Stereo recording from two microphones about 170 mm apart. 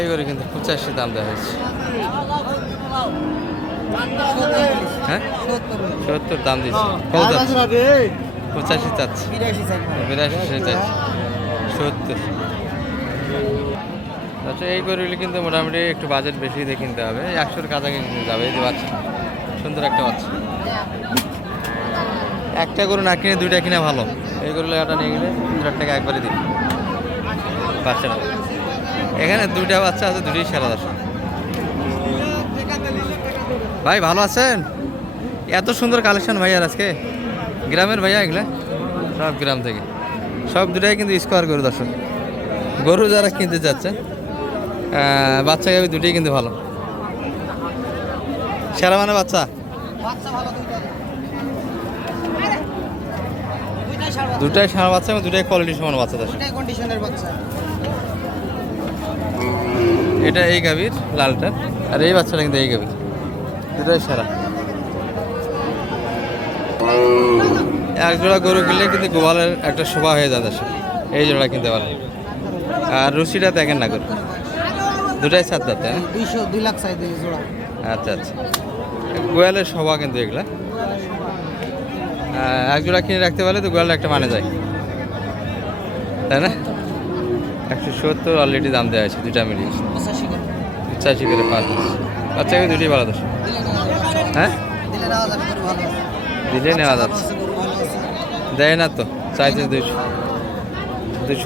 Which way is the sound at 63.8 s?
15° right (ahead or behind).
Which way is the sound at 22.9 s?
25° right (ahead or behind).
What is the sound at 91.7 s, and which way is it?
Speech, 25° right (ahead or behind).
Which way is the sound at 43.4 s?
Centre (ahead or behind).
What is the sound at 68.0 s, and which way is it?
A man's voice, 5° right (ahead or behind).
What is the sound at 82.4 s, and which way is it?
Speech, centre (ahead or behind).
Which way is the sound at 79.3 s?
5° right (ahead or behind).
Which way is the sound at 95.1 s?
20° right (ahead or behind).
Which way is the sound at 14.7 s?
10° right (ahead or behind).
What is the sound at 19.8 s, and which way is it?
Speech, centre (ahead or behind).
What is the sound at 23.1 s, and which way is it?
A man's voice, 10° right (ahead or behind).